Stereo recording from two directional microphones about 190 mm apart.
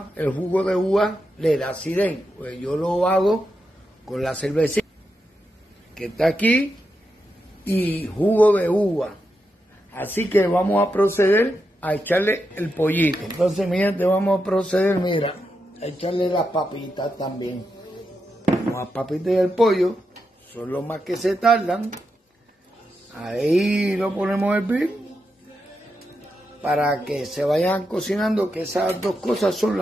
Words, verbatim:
el jugo de uva le da acidez. Pues yo lo hago con la cervecita que está aquí y jugo de uva. Así que vamos a proceder a echarle el pollito. Entonces, mi gente, vamos a proceder, mira, a echarle las papitas también. Las papitas y el pollo son los más que se tardan. Ahí lo ponemos a hervir para que se vayan cocinando, que esas dos cosas son las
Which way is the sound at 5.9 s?
5° left (ahead or behind).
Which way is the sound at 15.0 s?
30° left (ahead or behind).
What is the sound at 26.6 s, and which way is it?
Speech, centre (ahead or behind).